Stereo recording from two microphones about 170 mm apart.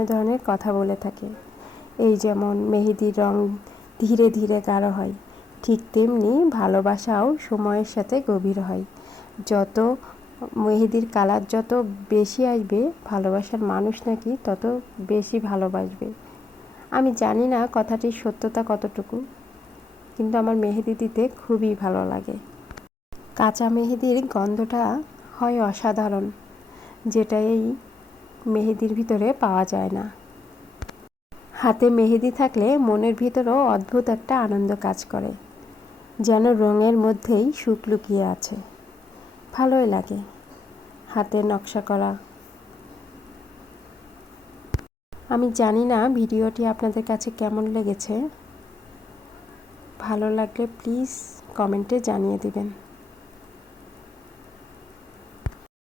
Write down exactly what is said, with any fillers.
ধরনের কথা বলে থাকে। এই যেমন মেহেদির রং ধীরে ধীরে গাঢ় হয়, ঠিক তেমনি ভালোবাসাও সময়ের সাথে গভীর হয়। যত মেহেদির কালার যত বেশি আসবে, ভালোবাসার মানুষ নাকি তত বেশি ভালোবাসবে। আমি জানি না কথাটির সত্যতা কতটুকু, কিন্তু আমার মেহেদি দিতে খুবই ভালো লাগে। কাঁচা মেহেদির গন্ধটা হয় অসাধারণ, যেটা এই মেহেদির ভিতরে পাওয়া যায় না। হাতে মেহেদি থাকলে মনের ভিতরেও অদ্ভুত একটা আনন্দ কাজ করে, যেন রঙের মধ্যেই সুখ লুকিয়ে আছে। ভালোই লাগে হাতে নকশা করা। আমি জানি না ভিডিওটি আপনাদের কাছে কেমন লেগেছে। ভালো লাগলে প্লিজ কমেন্টে জানিয়ে দিবেন।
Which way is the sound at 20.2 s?
10° left (ahead or behind).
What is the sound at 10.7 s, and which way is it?
A woman's voice, 20° left (ahead or behind).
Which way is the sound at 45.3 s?
20° left (ahead or behind).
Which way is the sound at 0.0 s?
20° left (ahead or behind).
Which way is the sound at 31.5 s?
20° left (ahead or behind).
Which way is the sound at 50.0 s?
15° left (ahead or behind).